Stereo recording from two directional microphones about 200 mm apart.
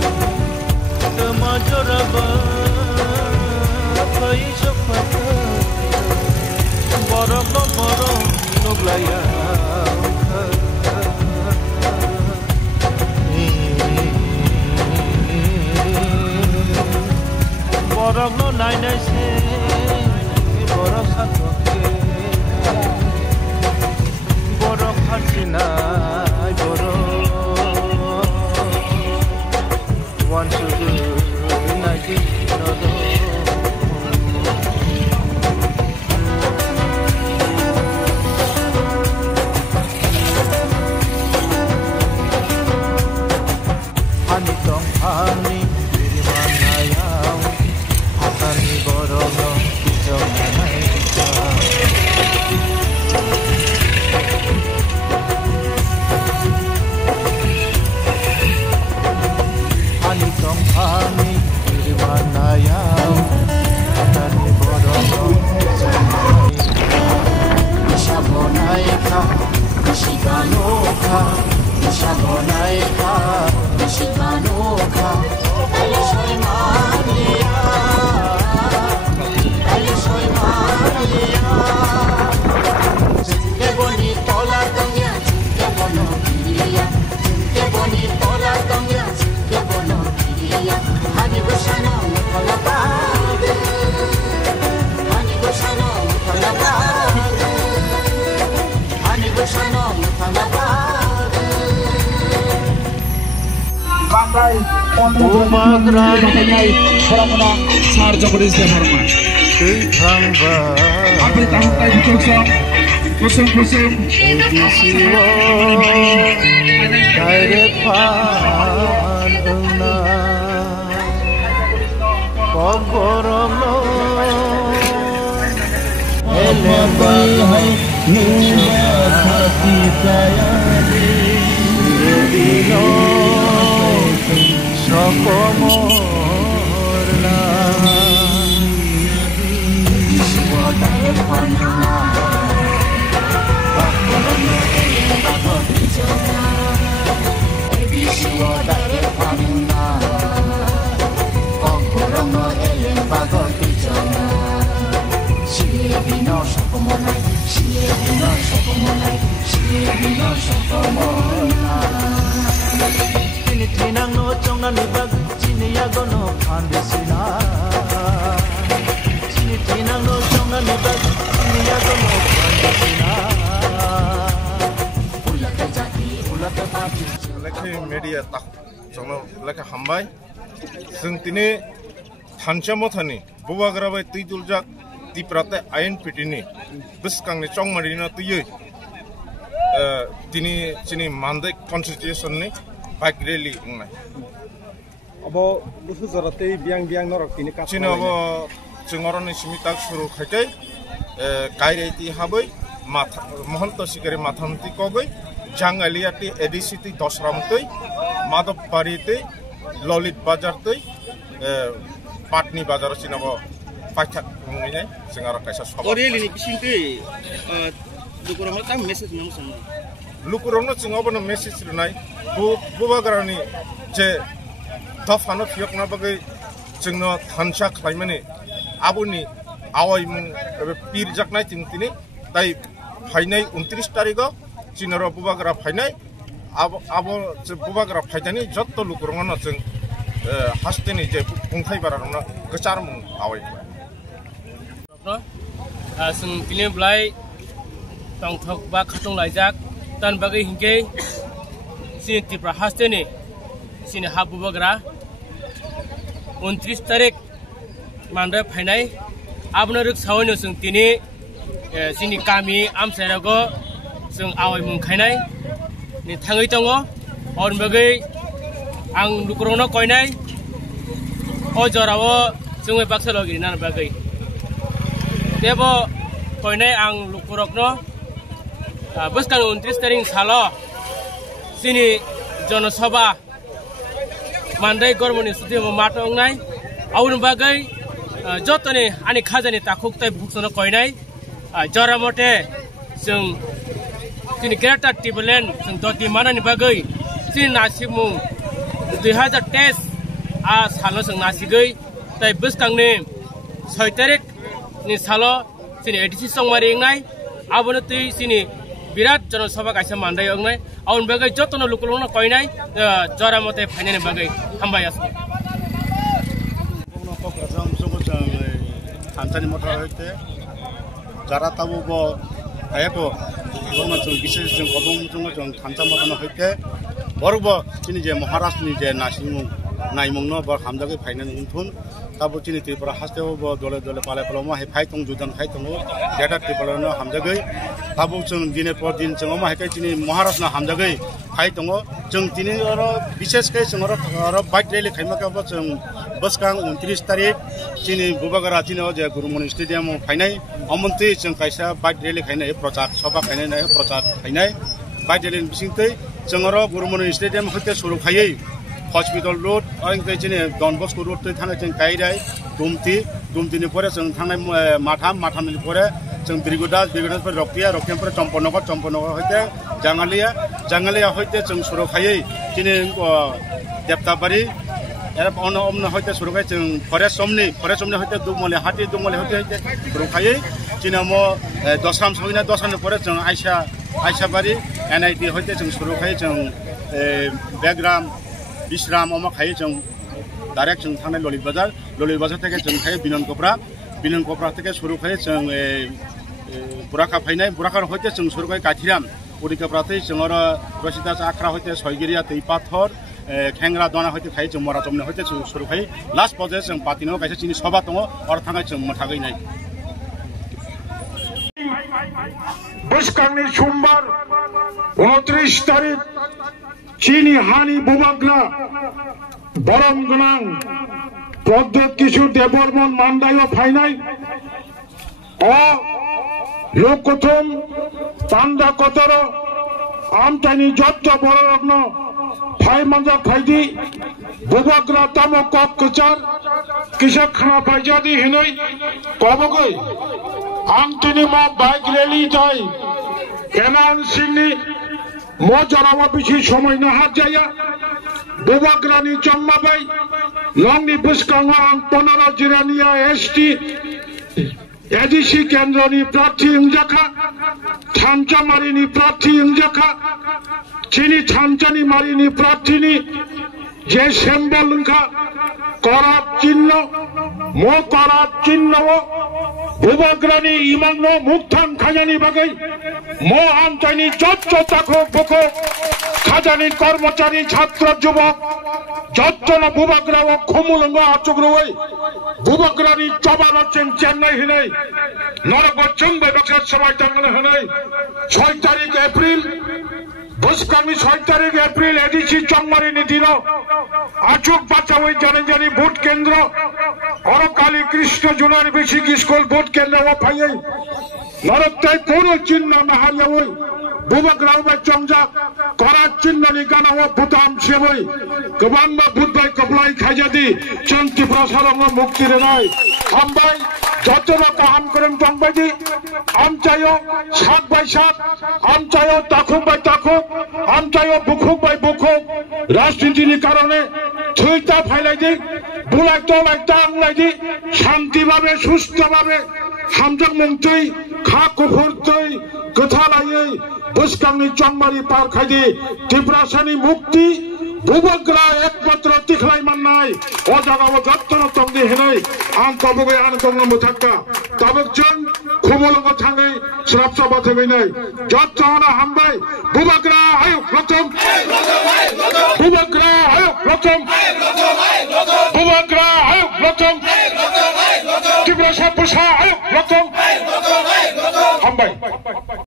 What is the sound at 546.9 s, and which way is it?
Speech, 50° right (ahead or behind).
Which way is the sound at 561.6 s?
55° right (ahead or behind).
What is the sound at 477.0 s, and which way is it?
A man's voice, 50° right (ahead or behind).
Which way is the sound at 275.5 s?
Centre (ahead or behind).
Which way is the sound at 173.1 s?
Centre (ahead or behind).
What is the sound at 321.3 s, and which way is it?
Speech, centre (ahead or behind).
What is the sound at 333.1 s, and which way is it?
Speech, centre (ahead or behind).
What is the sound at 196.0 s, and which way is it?
Speech, 45° left (ahead or behind).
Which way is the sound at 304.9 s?
5° right (ahead or behind).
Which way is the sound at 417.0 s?
55° right (ahead or behind).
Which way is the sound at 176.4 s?
Centre (ahead or behind).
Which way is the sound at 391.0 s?
Centre (ahead or behind).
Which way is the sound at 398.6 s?
Centre (ahead or behind).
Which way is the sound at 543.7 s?
35° right (ahead or behind).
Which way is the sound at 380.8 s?
Centre (ahead or behind).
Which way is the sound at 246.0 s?
Centre (ahead or behind).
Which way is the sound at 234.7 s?
Centre (ahead or behind).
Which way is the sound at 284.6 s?
5° right (ahead or behind).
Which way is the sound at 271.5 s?
5° right (ahead or behind).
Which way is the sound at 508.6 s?
50° right (ahead or behind).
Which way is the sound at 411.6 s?
55° right (ahead or behind).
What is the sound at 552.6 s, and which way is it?
Speech, 60° right (ahead or behind).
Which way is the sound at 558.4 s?
50° right (ahead or behind).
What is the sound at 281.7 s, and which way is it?
Speech, 5° right (ahead or behind).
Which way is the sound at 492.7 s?
45° right (ahead or behind).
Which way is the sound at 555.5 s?
50° right (ahead or behind).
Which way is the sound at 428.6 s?
45° right (ahead or behind).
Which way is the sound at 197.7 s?
Centre (ahead or behind).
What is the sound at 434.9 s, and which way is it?
Speech, 45° right (ahead or behind).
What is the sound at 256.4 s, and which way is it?
A man's voice, 5° right (ahead or behind).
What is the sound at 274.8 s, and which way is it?
Vehicle, 40° left (ahead or behind).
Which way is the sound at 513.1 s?
35° right (ahead or behind).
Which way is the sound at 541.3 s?
55° right (ahead or behind).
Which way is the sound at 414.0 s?
50° right (ahead or behind).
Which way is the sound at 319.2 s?
Centre (ahead or behind).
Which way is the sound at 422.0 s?
55° right (ahead or behind).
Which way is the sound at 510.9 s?
55° right (ahead or behind).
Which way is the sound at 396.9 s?
5° right (ahead or behind).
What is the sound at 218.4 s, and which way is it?
A man's voice, 55° right (ahead or behind).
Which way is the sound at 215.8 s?
55° right (ahead or behind).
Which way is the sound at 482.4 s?
65° right (ahead or behind).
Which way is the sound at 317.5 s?
Centre (ahead or behind).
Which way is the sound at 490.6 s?
55° right (ahead or behind).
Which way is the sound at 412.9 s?
50° right (ahead or behind).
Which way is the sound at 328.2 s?
5° right (ahead or behind).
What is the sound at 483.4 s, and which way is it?
A man's voice, 45° right (ahead or behind).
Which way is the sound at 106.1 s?
50° right (ahead or behind).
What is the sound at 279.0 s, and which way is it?
Speech, 5° right (ahead or behind).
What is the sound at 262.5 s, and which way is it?
Speech, 5° right (ahead or behind).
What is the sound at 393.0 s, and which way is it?
Speech, 5° right (ahead or behind).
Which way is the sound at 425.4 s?
50° right (ahead or behind).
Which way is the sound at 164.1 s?
Centre (ahead or behind).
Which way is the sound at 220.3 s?
Centre (ahead or behind).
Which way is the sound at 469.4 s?
55° right (ahead or behind).